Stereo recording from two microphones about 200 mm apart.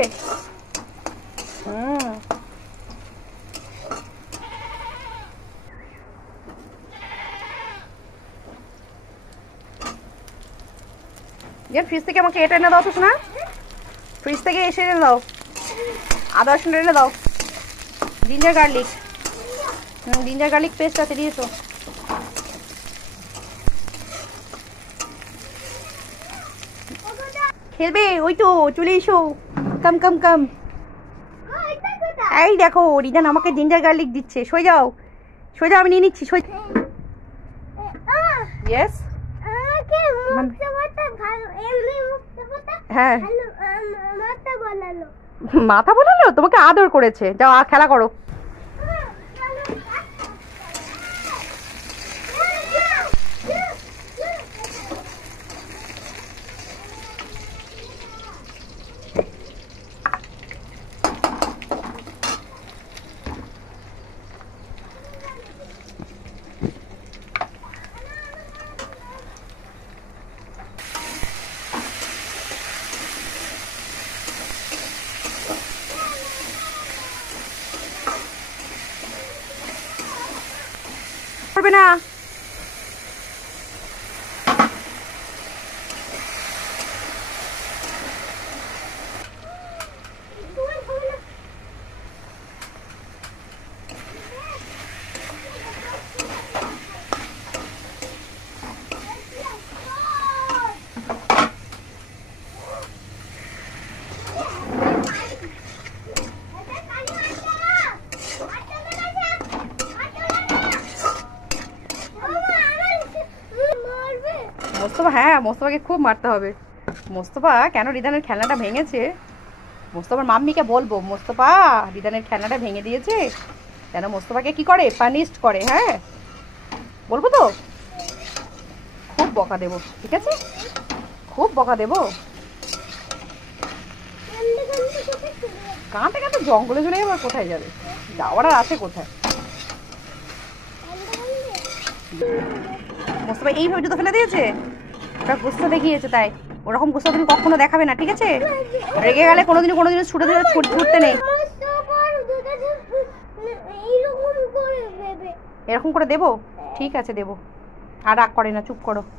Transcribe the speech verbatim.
Mm. যে fridge থেকে আমাকে এটা এনে দাও তো শোনা, ফ্রিজ থেকে এসে এনে দাও, আদা রসুন এনে দাও, জিঞ্জার গার্লিক, হুম জিঞ্জার গার্লিক পেস্ট আছে দিয়েছো। খেলবে ওই তো চলে এসো, কাম কাম কাম। এই দেখো রিদান আমাকে জিঞ্জার গার্লিক দিচ্ছে, সই যাও সই যাও, আমি নিয়ে নিচ্ছি। সই ইয়েস হ্যাঁ মাথা বলালো, তোমাকে আদর করেছে, যাও খেলা করো। না মোস্তফা, হ্যাঁ মোস্তফাকে খুব মারতে হবে। মোস্তফা কেন রিদানের খেলনাটা ভেঙেছে, মোস্তফার মাম্মিকে বলবো মোস্তফা রিদানের খেলনাটা ভেঙে দিয়েছে, কেন মোস্তফাকে কি করে পানিশড করে। হ্যাঁ বলবো তো, খুব বকা দেবো, ঠিক আছে খুব বকা দেবো। কাঁদতে কাঁদতে জঙ্গলে চলে যাবে, কোথায় যাবে, যাওয়ার আর আছে কোথায়। মোস্তফা এইভাবে জুতো ফেলে দিয়েছে, ওটা গুস্সা দেখিয়েছে, তাই ওরকম গুস্সা তুমি কখনো দেখাবে না, ঠিক আছে। রেগে গেলে কোনোদিনও কোনোদিনও ছুটে ধরে ছুটতে নেই, এরকম করে দেবো, ঠিক আছে দেবো। আর রাগ করে না, চুপ করো।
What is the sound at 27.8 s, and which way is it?
Speech, centre (ahead or behind).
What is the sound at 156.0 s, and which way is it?
A woman's voice, 15° right (ahead or behind).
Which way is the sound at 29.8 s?
20° right (ahead or behind).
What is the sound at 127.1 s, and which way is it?
Speech, 5° right (ahead or behind).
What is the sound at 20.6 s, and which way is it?
Speech, 30° left (ahead or behind).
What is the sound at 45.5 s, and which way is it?
A woman's voice, 5° right (ahead or behind).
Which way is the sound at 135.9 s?
5° right (ahead or behind).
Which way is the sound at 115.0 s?
5° left (ahead or behind).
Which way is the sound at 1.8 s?
15° right (ahead or behind).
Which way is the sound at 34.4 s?
Centre (ahead or behind).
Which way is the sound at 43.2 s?
45° left (ahead or behind).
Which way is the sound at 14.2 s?
10° left (ahead or behind).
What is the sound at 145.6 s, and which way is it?
A woman's voice, 10° right (ahead or behind).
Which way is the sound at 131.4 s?
10° right (ahead or behind).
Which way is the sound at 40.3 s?
5° right (ahead or behind).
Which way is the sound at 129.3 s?
5° right (ahead or behind).